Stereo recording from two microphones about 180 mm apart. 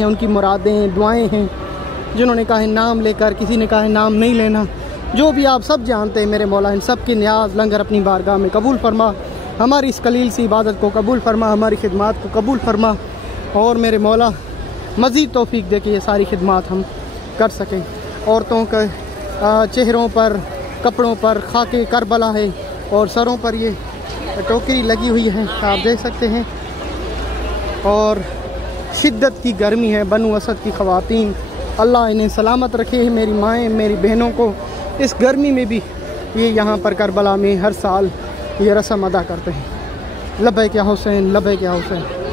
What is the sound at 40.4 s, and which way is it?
Speech, 20° left (ahead or behind).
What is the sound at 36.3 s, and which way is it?
Speech, 15° left (ahead or behind).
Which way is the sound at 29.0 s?
15° left (ahead or behind).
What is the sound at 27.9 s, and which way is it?
Speech, 5° left (ahead or behind).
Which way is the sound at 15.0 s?
30° left (ahead or behind).